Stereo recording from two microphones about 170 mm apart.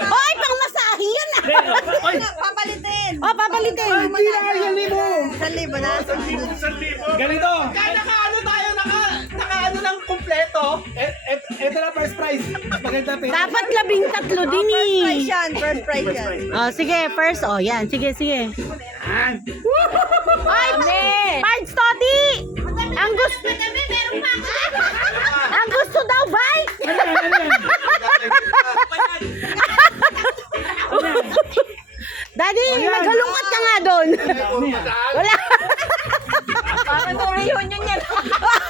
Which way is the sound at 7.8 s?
25° left (ahead or behind).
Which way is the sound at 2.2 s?
30° right (ahead or behind).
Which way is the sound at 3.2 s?
5° right (ahead or behind).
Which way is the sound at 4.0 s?
30° right (ahead or behind).